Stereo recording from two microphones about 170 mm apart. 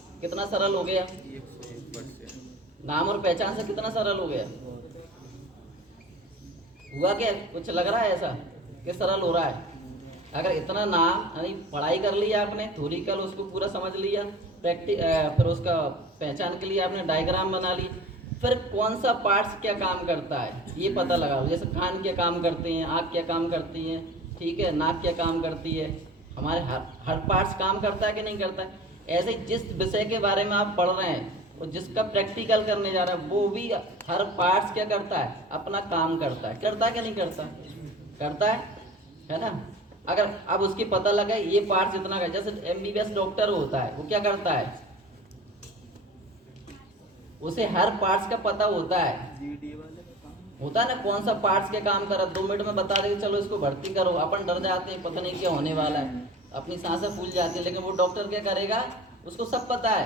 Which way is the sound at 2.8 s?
45° right (ahead or behind).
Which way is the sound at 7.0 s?
45° right (ahead or behind).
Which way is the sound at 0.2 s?
40° right (ahead or behind).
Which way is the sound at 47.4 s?
45° right (ahead or behind).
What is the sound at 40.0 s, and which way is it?
A man's voice, 45° right (ahead or behind).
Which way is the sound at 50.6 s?
45° right (ahead or behind).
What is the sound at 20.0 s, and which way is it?
A man's voice, 45° right (ahead or behind).